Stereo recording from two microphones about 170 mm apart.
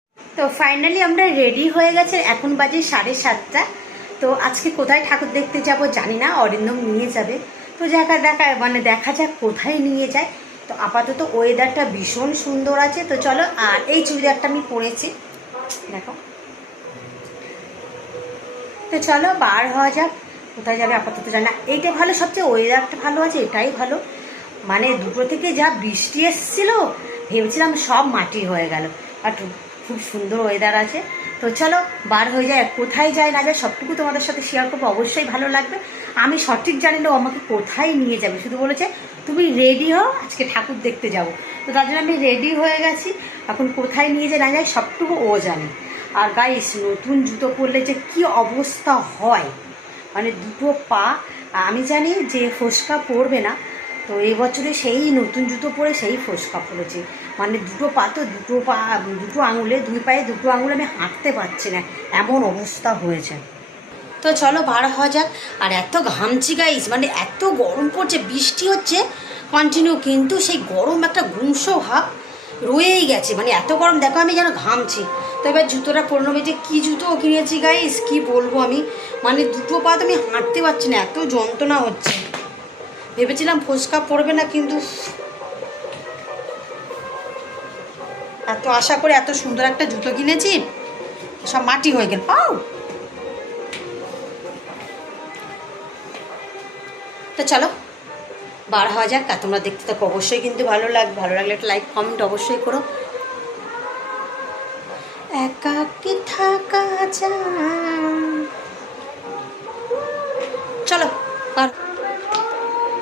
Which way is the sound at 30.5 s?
10° right (ahead or behind).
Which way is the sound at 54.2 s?
15° right (ahead or behind).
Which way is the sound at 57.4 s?
15° right (ahead or behind).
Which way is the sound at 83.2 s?
Centre (ahead or behind).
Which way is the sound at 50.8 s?
10° right (ahead or behind).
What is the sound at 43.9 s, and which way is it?
A woman's voice, 10° right (ahead or behind).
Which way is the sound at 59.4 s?
15° right (ahead or behind).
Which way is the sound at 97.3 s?
Centre (ahead or behind).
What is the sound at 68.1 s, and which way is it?
A woman's voice, centre (ahead or behind).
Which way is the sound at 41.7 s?
15° right (ahead or behind).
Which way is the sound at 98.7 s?
Centre (ahead or behind).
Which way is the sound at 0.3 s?
15° right (ahead or behind).